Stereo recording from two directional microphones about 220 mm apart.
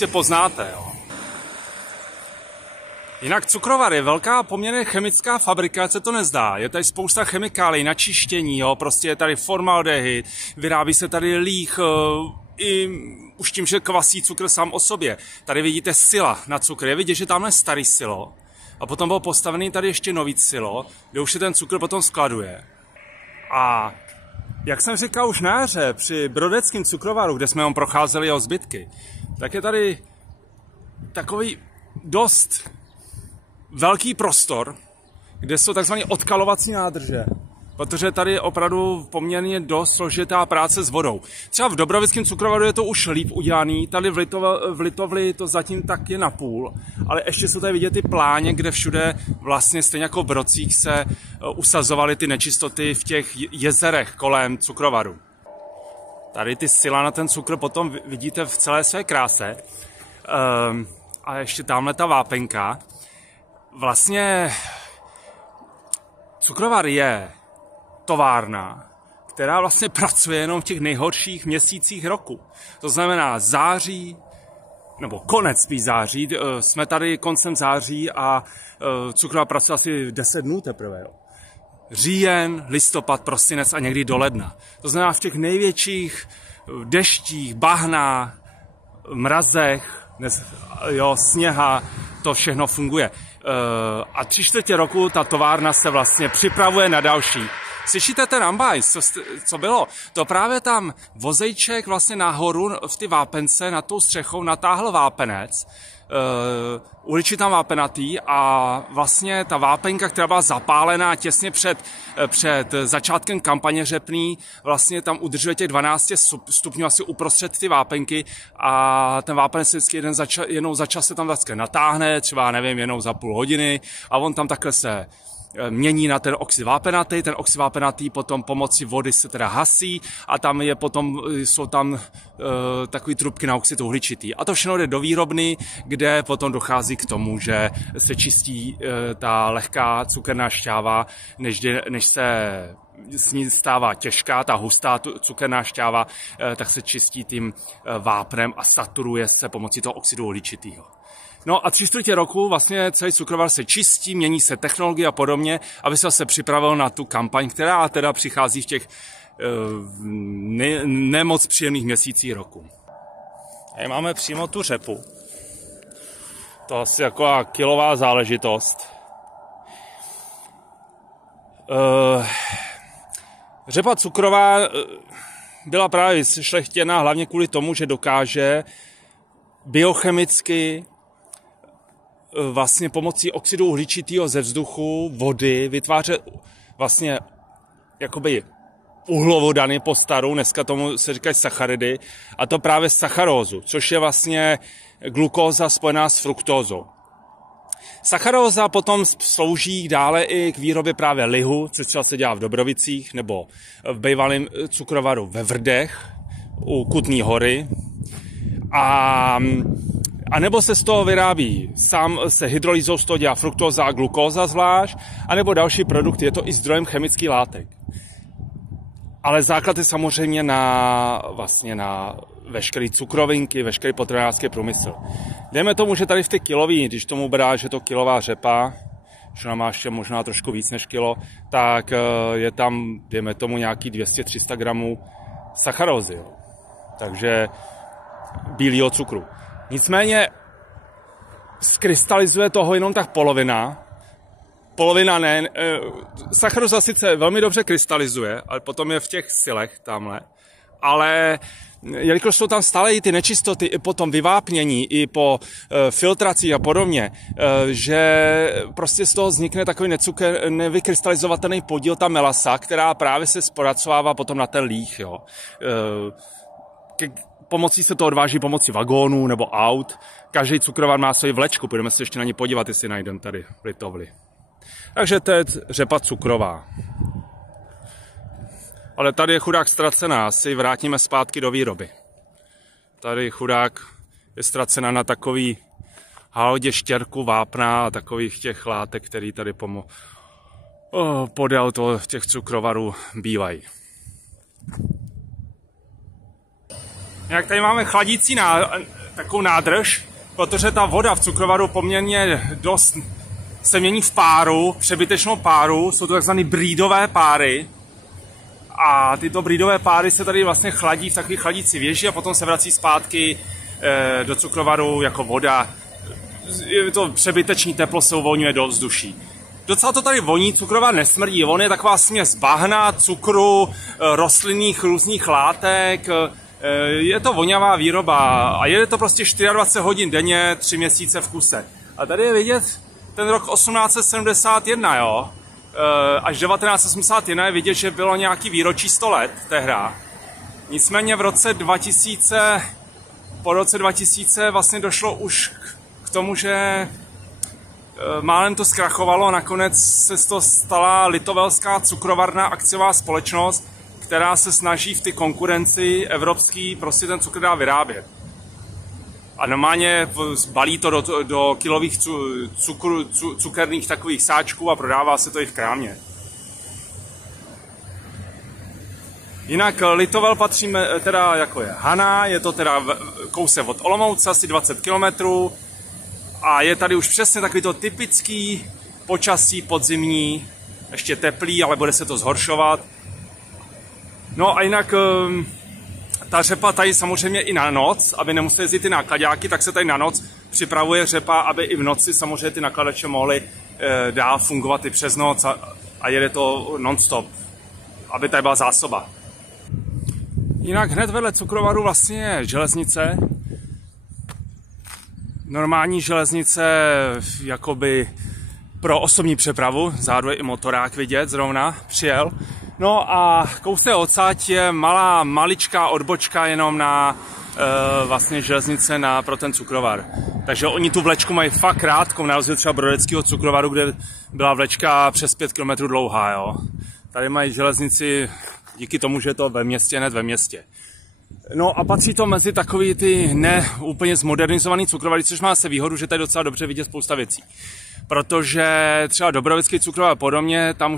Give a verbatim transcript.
poznáte, jo. Jinak cukrovar je velká poměrně chemická fabrika, se to nezdá. Je tady spousta chemikálií na čištění, jo. Prostě je tady formaldehyd, vyrábí se tady líh, i už tím, že kvasí cukr sám o sobě. Tady vidíte sila na cukr, je vidět, že tamhle je starý silo. A potom bylo postavený tady ještě nový silo, kde už se ten cukr potom skladuje. A jak jsem říkal už na jaře při brodeckém cukrovaru, kde jsme ho procházeli jeho zbytky, tak je tady takový dost velký prostor, kde jsou takzvané odkalovací nádrže. Protože tady je opravdu poměrně dost složitá práce s vodou. Třeba v Dobrovickém cukrovaru je to už líp udělaný, tady v, Litov, v Litovli to zatím tak je napůl, ale ještě jsou tady vidět ty pláně, kde všude vlastně stejně jako v Brocích se usazovaly ty nečistoty v těch jezerech kolem cukrovaru. Tady ty sila na ten cukr potom vidíte v celé své kráse. Ehm, a ještě tamhle ta vápenka. Vlastně cukrovar je továrna, která vlastně pracuje jenom v těch nejhorších měsících roku. To znamená září, nebo konec spíš září, jsme tady koncem září a cukrovar pracuje asi deset dnů teprve. Jo. Říjen, listopad, prosinec a někdy do ledna. To znamená v těch největších deštích, bahnách, mrazech, jo, sněha, to všechno funguje. A tři čtvrtě roku ta továrna se vlastně připravuje na další. Slyšíte ten ambajs, co, co bylo? To právě tam vozejček vlastně nahoru v ty vápence nad tou střechou natáhl vápenec, uh, uličí tam vápenatý a vlastně ta vápenka, která byla zapálená těsně před, před začátkem kampaně řepný, vlastně tam udržuje těch dvanáct stupňů asi uprostřed ty vápenky a ten vápenec vždycky jeden za, jenom za čas se tam vlastně natáhne, třeba nevím, jenom za půl hodiny a on tam takhle se mění na ten oxid vápenatý, ten oxid vápenatý potom pomocí vody se teda hasí a tam je potom, jsou tam uh, takové trubky na oxid uhličitý. A to všechno jde do výrobny, kde potom dochází k tomu, že se čistí uh, ta lehká cukerná šťáva, než, než se s ní stává těžká, ta hustá cukerná šťáva, uh, tak se čistí tím uh, vápnem a saturuje se pomocí toho oxidu uhličitýho. No a tři čtvrtě roku vlastně celý cukrovar se čistí, mění se technologie a podobně, aby se se připravil na tu kampaň, která teda přichází v těch ne, nemoc příjemných měsících roku. Tady máme přímo tu řepu. To asi jako kilová záležitost. Řepa cukrová byla právě šlechtěna hlavně kvůli tomu, že dokáže biochemicky vlastně pomocí oxidu uhličitého ze vzduchu, vody, vytvářet vlastně jakoby uhlovodany po starou, dneska tomu se říkají sacharidy, a to právě sacharózu, což je vlastně glukóza spojená s fruktózou. Sacharóza potom slouží dále i k výrobě právě lihu, což třeba se dělá v Dobrovicích nebo v bývalém cukrovaru ve Vrdech u Kutné Hory. A A nebo se z toho vyrábí, sám se hydrolýzou z toho dělá fruktóza a glukóza zvlášť, anebo další produkty, je to i zdrojem chemických látek. Ale základ je samozřejmě na, vlastně na veškeré cukrovinky, veškerý potravinářský průmysl. Dejme tomu, že tady v té kilový, když tomu brá, že to kilová řepa, že ona má ještě možná trošku víc než kilo, tak je tam, dejme tomu, nějaký dvě stě tři sta gramů sacharózy. takže bílého cukru. Nicméně skrystalizuje toho jenom tak polovina. Polovina ne, sacharoza sice velmi dobře krystalizuje, ale potom je v těch silech tamhle. Ale jelikož jsou tam stále i ty nečistoty, i po tom vyvápnění, i po e, filtraci a podobně, e, že prostě z toho vznikne takový necuker, nevykrystalizovatelný podíl, ta melasa, která právě se zpracovává potom na ten líh. Jo. E, pomocí se to odváží pomocí vagónů nebo aut. Každý cukrovar má svoji vlečku, půjdeme se ještě na ní podívat, jestli najdeme tady v Litovli. Takže to je řepa cukrová. Ale tady je chudák ztracená, si vrátíme zpátky do výroby. Tady chudák je ztracená na takový haldě štěrku, vápna a takových těch látek, které tady pomo- oh, podél toho těch cukrovarů bývají. Jak tady máme chladící ná- takovou nádrž, protože ta voda v cukrovaru poměrně dost se mění v páru, přebytečnou páru, jsou to takzvané brýdové páry. A tyto brýdové páry se tady vlastně chladí v takové chladící věži a potom se vrací zpátky e, do cukrovaru jako voda. Je to přebytečný teplo se uvolňuje do vzduší. Docela to tady voní, cukrovar nesmrdí, on je taková směs bahna, cukru, rostlinných různých látek. E, je to voňavá výroba a jede to prostě dvacet čtyři hodin denně, tři měsíce v kuse. A tady je vidět ten rok osmnáct set sedmdesát jedna, jo. Až devatenáct set osmdesát jedna je vidět, že bylo nějaký výročí sto let té hra. Nicméně v roce dva tisíce, po roce dva tisíce vlastně došlo už k tomu, že málem to zkrachovalo a nakonec se z toho stala Litovelská cukrovarná akciová společnost, která se snaží v ty konkurenci evropský prostě ten cukr dá vyrábět. A normálně balí to do, do kilových cukru, cukerných takových sáčků a prodává se to i v krámě. Jinak Litovel patří teda jako je Hana, je to teda kousek od Olomouce, asi dvacet kilometrů. A je tady už přesně takový to typický počasí podzimní, ještě teplý, ale bude se to zhoršovat. No a jinak ta řepa tady samozřejmě i na noc, aby nemuseli jezdit ty nákladáky, tak se tady na noc připravuje řepa, aby i v noci samozřejmě ty nakladače mohly e, dál fungovat i přes noc a, a jede to non-stop, aby tady byla zásoba. Jinak hned vedle cukrovaru vlastně je železnice. Normální železnice jakoby pro osobní přepravu, zároveň i motorák vidět zrovna, přijel. No a kousek odsaď je malá, maličká odbočka jenom na e, vlastně železnice na, pro ten cukrovar. Takže oni tu vlečku mají fakt krátkou, na rozdíl třeba Brodeckého cukrovaru, kde byla vlečka přes pět kilometrů dlouhá. Jo. Tady mají železnici díky tomu, že je to ve městě, hned ve městě. No a patří to mezi takový ty ne úplně zmodernizovaný cukrovary, což má se výhodu, že tady docela dobře vidět spousta věcí. Protože třeba Dobrovický cukrovar a podobně, tam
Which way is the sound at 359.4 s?
Centre (ahead or behind).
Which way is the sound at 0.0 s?
Centre (ahead or behind).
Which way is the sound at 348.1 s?
Centre (ahead or behind).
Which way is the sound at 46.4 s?
10° right (ahead or behind).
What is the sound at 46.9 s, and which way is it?
Speech, 10° left (ahead or behind).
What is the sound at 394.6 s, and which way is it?
Speech, centre (ahead or behind).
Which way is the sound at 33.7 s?
Centre (ahead or behind).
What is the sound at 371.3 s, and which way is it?
Speech, 10° left (ahead or behind).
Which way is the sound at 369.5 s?
5° left (ahead or behind).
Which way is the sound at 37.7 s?
Centre (ahead or behind).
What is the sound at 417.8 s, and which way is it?
Speech, 5° left (ahead or behind).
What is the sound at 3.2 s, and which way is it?
Speech, centre (ahead or behind).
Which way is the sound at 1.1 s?
20° right (ahead or behind).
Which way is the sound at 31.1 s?
5° left (ahead or behind).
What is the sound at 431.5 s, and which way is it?
Speech, 15° left (ahead or behind).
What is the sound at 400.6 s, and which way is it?
Speech, centre (ahead or behind).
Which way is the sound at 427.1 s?
15° right (ahead or behind).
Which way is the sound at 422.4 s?
10° left (ahead or behind).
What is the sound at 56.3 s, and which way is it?
Speech, centre (ahead or behind).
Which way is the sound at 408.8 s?
Centre (ahead or behind).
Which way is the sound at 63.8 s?
Centre (ahead or behind).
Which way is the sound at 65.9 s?
5° left (ahead or behind).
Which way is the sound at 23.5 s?
5° left (ahead or behind).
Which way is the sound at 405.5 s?
Centre (ahead or behind).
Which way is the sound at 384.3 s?
5° right (ahead or behind).